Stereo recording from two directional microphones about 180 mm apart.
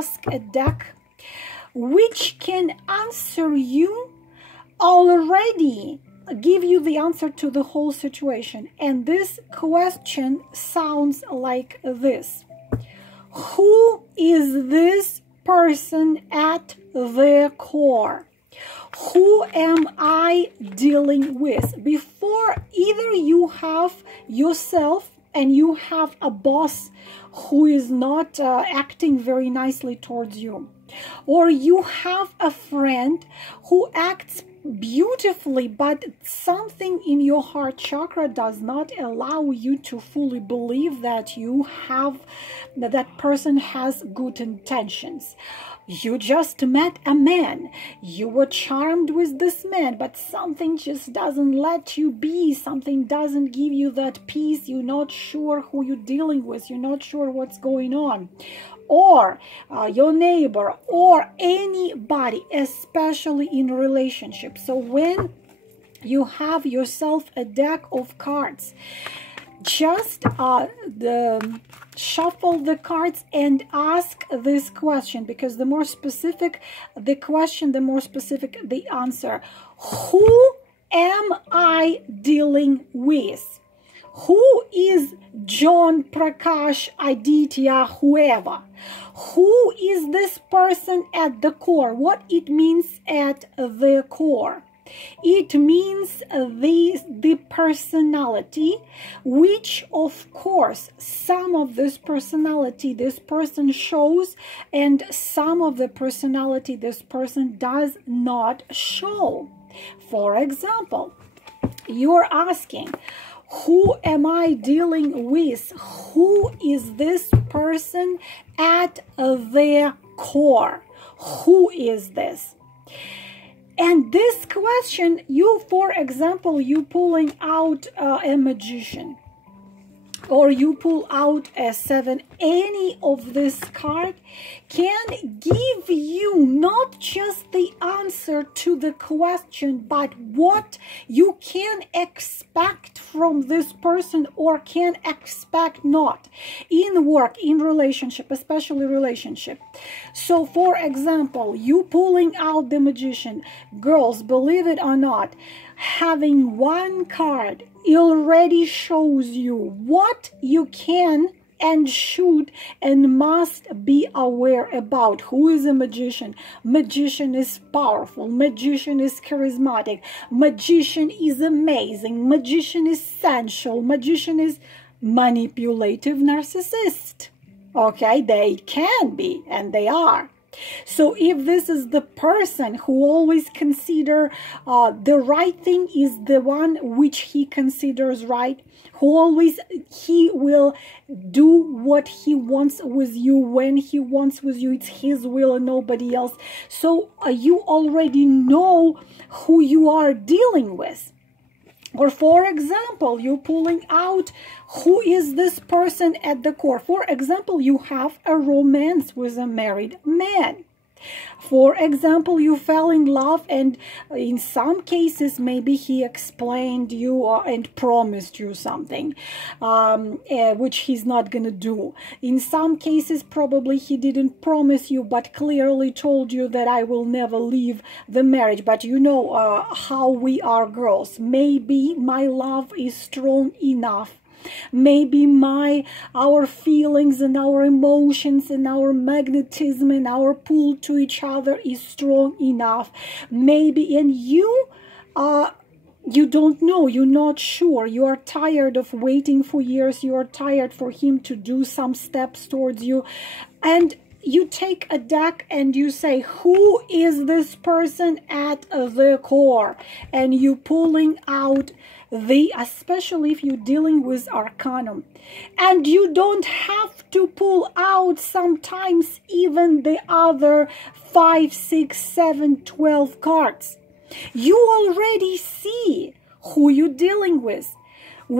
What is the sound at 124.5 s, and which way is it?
Speech, 50° right (ahead or behind).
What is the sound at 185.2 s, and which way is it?
A woman's voice, 50° right (ahead or behind).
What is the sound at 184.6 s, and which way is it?
A woman's voice, 30° right (ahead or behind).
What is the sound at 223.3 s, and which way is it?
A woman's voice, 55° right (ahead or behind).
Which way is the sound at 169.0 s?
35° right (ahead or behind).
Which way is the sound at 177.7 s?
45° right (ahead or behind).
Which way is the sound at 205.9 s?
50° right (ahead or behind).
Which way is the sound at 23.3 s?
35° right (ahead or behind).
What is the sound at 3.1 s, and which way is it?
Speech, 35° right (ahead or behind).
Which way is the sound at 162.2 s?
25° right (ahead or behind).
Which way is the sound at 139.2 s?
45° right (ahead or behind).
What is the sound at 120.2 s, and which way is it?
Speech, 35° right (ahead or behind).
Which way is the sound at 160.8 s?
50° right (ahead or behind).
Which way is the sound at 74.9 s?
45° right (ahead or behind).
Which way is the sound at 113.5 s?
55° right (ahead or behind).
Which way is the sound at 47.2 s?
50° right (ahead or behind).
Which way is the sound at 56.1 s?
45° right (ahead or behind).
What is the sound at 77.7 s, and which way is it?
Speech, 35° right (ahead or behind).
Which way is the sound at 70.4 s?
35° right (ahead or behind).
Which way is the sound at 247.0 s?
35° right (ahead or behind).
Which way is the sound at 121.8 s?
35° right (ahead or behind).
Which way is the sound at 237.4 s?
40° right (ahead or behind).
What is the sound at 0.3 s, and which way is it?
Speech, 50° right (ahead or behind).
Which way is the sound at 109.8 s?
40° right (ahead or behind).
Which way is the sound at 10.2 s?
55° right (ahead or behind).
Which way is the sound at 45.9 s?
50° right (ahead or behind).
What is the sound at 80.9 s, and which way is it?
Speech, 40° right (ahead or behind).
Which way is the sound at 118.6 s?
45° right (ahead or behind).